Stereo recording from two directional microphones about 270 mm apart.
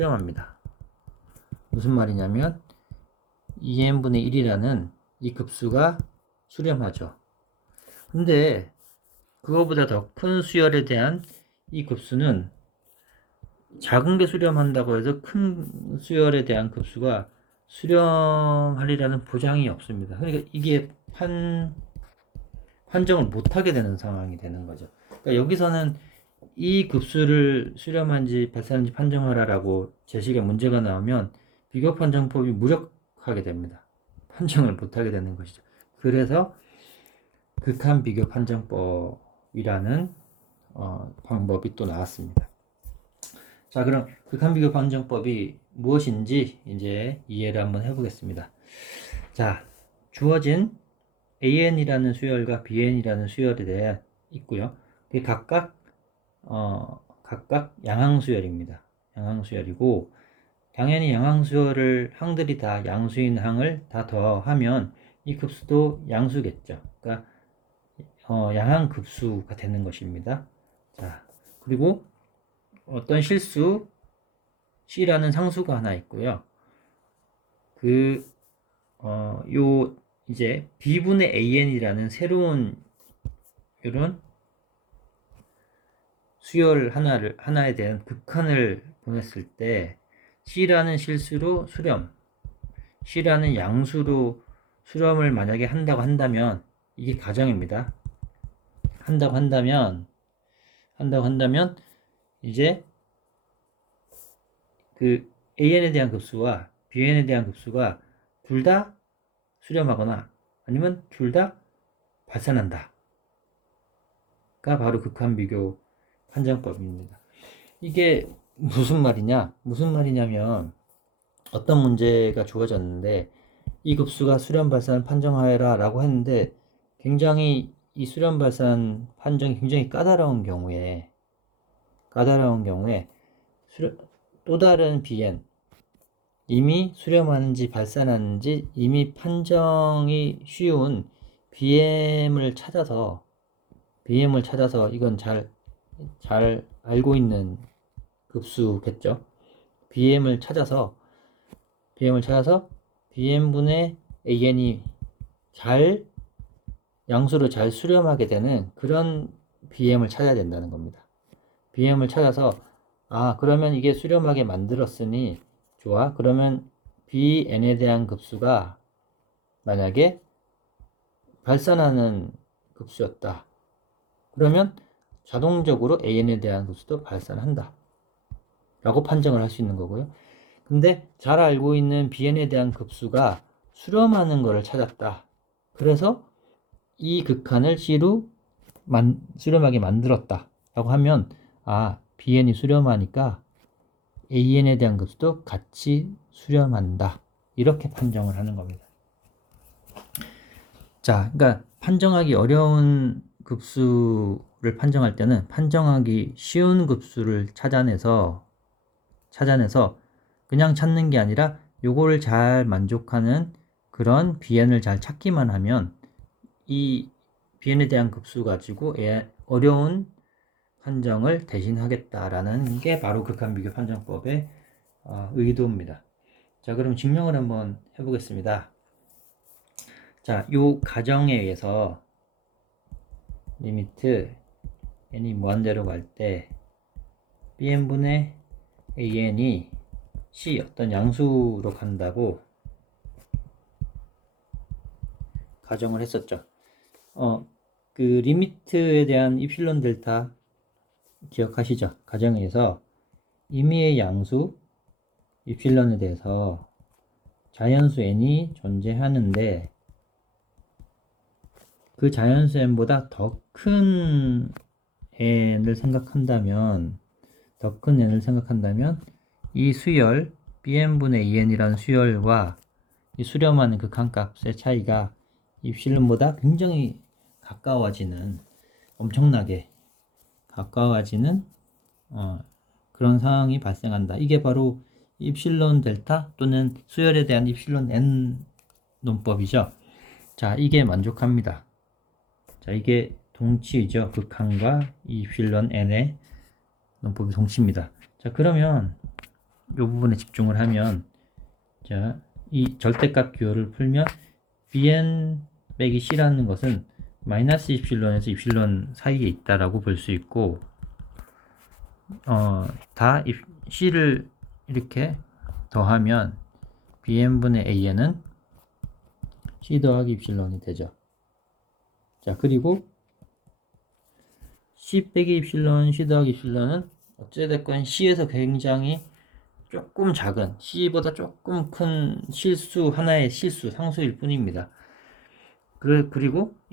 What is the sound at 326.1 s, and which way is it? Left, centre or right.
Speech, left.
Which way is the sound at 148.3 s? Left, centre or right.
Centre.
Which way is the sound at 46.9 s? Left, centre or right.
Left.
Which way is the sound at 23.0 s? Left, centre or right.
Centre.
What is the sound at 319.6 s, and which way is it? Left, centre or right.
Speech, centre.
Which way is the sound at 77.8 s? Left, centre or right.
Centre.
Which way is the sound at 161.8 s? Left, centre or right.
Centre.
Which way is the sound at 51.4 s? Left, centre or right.
Left.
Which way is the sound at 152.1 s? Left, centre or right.
Centre.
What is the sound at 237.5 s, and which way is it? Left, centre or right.
Speech, left.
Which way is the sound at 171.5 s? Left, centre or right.
Centre.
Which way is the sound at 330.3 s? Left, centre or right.
Centre.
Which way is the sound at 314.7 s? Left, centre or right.
Left.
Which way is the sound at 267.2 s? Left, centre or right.
Left.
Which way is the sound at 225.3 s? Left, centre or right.
Left.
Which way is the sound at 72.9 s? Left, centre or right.
Left.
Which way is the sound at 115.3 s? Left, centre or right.
Left.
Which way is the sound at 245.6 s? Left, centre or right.
Left.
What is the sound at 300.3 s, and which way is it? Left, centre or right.
Speech, left.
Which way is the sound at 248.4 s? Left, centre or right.
Centre.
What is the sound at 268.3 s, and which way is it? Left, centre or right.
Speech, left.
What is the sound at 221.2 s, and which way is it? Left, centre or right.
Speech, centre.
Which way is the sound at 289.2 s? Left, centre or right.
Left.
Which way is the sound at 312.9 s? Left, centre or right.
Left.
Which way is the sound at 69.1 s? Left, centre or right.
Left.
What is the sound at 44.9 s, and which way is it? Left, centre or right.
Speech, left.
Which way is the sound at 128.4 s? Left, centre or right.
Left.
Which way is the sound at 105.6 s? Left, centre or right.
Left.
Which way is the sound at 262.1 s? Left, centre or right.
Left.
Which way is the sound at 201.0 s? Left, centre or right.
Centre.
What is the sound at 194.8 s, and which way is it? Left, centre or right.
Speech, centre.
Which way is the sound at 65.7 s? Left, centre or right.
Left.